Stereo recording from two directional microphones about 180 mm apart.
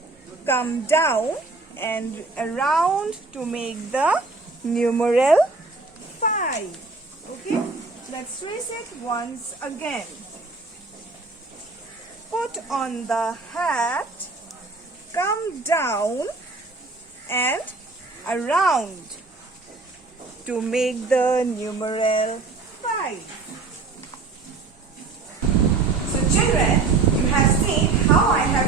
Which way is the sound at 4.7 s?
5° left (ahead or behind).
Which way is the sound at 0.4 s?
10° left (ahead or behind).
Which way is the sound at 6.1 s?
45° left (ahead or behind).